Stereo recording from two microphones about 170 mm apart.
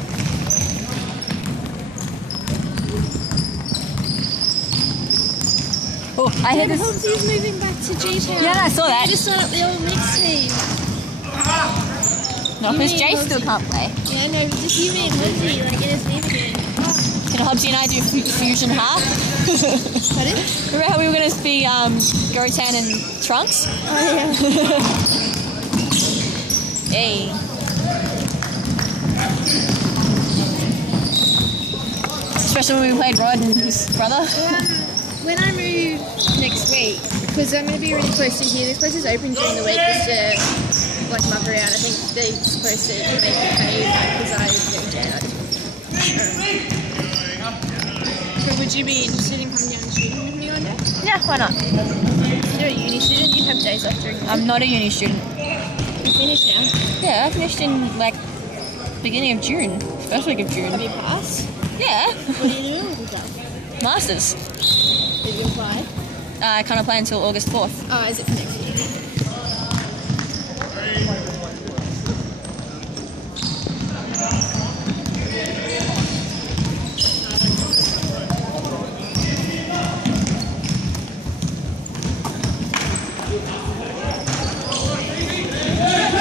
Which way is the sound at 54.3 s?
35° right (ahead or behind).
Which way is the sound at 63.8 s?
45° right (ahead or behind).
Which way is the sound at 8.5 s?
15° left (ahead or behind).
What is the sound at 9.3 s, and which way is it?
Speech, 30° right (ahead or behind).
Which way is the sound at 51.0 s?
10° right (ahead or behind).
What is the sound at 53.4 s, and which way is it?
Basketball bounce, 55° right (ahead or behind).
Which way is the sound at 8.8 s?
35° left (ahead or behind).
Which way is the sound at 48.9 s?
80° right.